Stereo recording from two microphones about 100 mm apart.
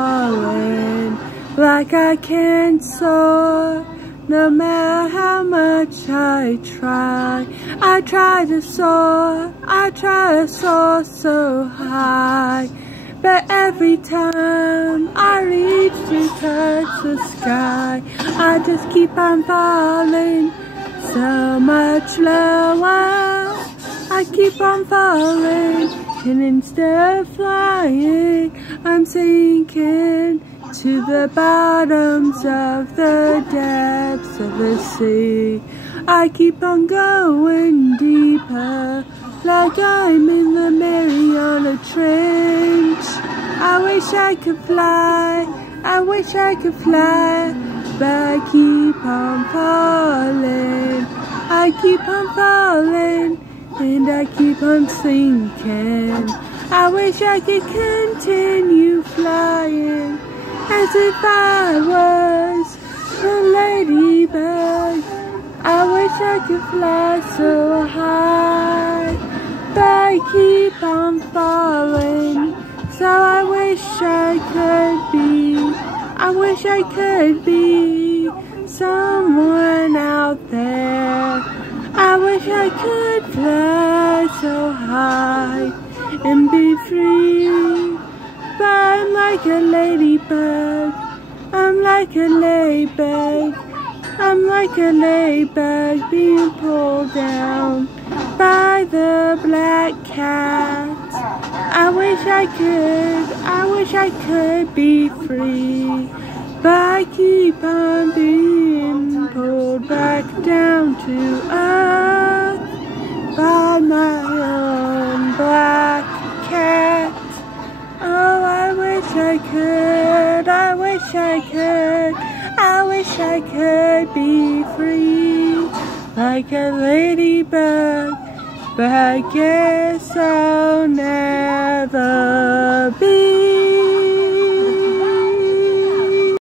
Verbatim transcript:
falling like I can't soar. No matter how much I try, I try to soar, I try to soar so high. But every time I reach to touch the sky, I just keep on falling so much lower. I keep on falling, and instead of flying, I'm sinking to the bottoms of the depths of the sea. I keep on going deeper, like I'm in the Mariana Trench. I wish I could fly, I wish I could fly, but I keep on falling. I keep on falling, and I keep on sinking. I wish I could continue flying, as if I was a ladybird. I wish I could fly so high, but I keep on falling. So I wish I could be, I wish I could be someone out there. I wish I could fly so high and be free. But I'm like a ladybug, I'm like a ladybug, I'm like a ladybug being pulled down by the black cat. I wish I could, I wish I could be free, but I keep on being pulled back down to earth by my own black cat. Oh, I wish I could, I wish I could, I wish I could be free, like a ladybug, but I guess I'll never be.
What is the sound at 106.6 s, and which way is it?
Female singing, 20° left (ahead or behind).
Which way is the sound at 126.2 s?
15° left (ahead or behind).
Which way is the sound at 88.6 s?
15° left (ahead or behind).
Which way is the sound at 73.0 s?
20° left (ahead or behind).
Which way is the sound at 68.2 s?
20° left (ahead or behind).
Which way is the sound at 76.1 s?
15° left (ahead or behind).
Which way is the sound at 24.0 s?
20° left (ahead or behind).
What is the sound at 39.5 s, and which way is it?
Music, 40° left (ahead or behind).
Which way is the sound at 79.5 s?
20° left (ahead or behind).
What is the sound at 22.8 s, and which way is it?
Female singing, 20° left (ahead or behind).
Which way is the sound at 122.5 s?
25° left (ahead or behind).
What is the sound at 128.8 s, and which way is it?
Child singing, 15° left (ahead or behind).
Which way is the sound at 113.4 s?
35° left (ahead or behind).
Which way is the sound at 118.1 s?
20° left (ahead or behind).